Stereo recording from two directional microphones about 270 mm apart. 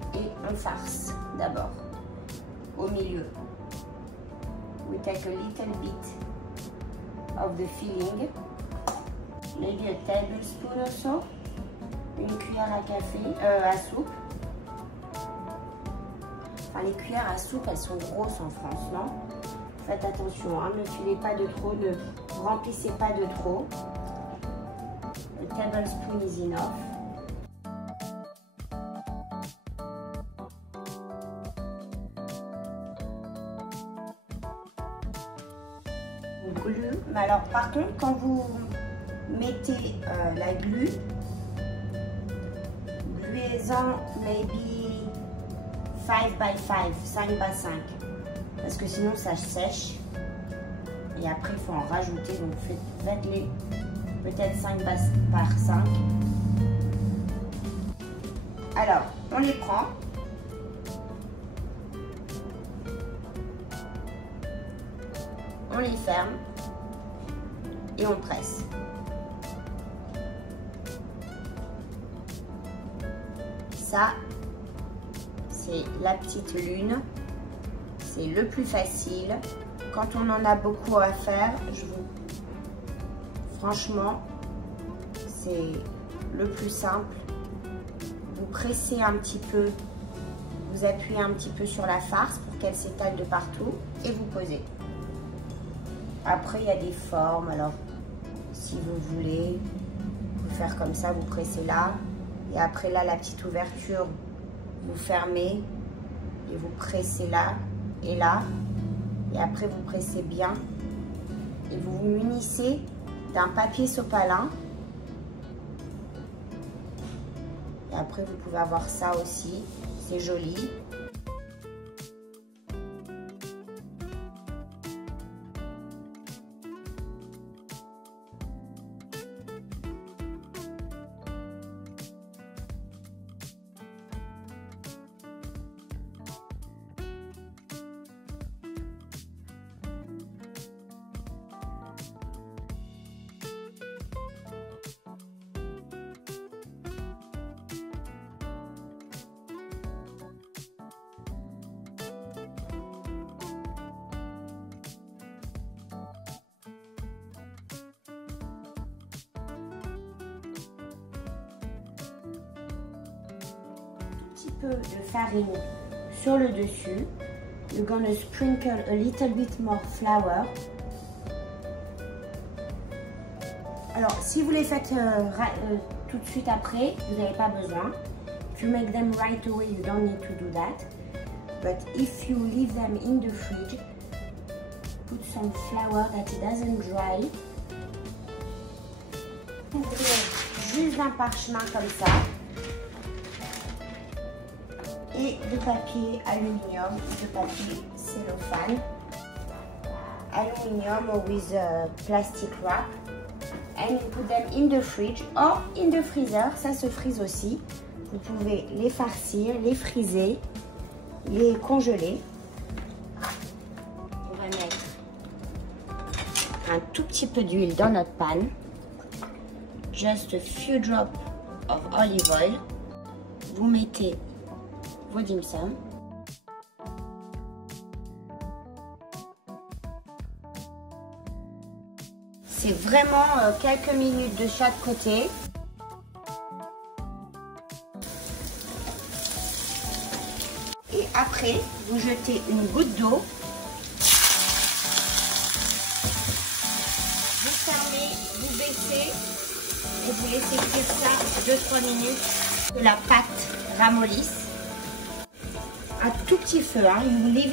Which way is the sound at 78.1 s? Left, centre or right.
Centre.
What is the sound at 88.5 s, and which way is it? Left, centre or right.
A woman's voice, centre.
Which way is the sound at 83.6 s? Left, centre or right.
Centre.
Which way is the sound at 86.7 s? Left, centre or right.
Centre.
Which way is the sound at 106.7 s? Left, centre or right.
Centre.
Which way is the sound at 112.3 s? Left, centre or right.
Centre.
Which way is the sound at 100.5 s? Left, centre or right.
Centre.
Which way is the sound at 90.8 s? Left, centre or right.
Centre.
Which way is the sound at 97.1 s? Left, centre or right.
Centre.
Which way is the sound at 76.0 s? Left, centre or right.
Centre.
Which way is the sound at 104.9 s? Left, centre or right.
Centre.